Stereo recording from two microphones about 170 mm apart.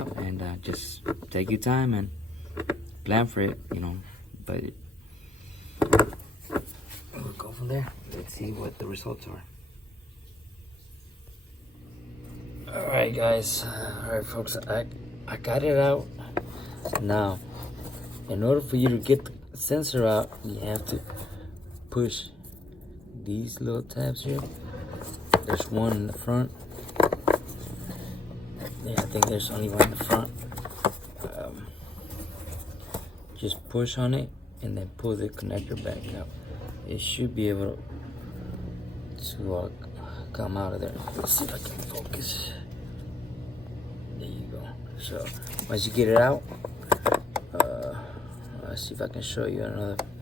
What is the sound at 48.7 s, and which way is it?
Speech, centre (ahead or behind).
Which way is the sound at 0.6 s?
40° left (ahead or behind).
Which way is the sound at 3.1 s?
35° right (ahead or behind).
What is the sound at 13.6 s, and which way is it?
Speech, 5° right (ahead or behind).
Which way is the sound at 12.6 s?
30° left (ahead or behind).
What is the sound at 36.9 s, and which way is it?
Speech, 30° left (ahead or behind).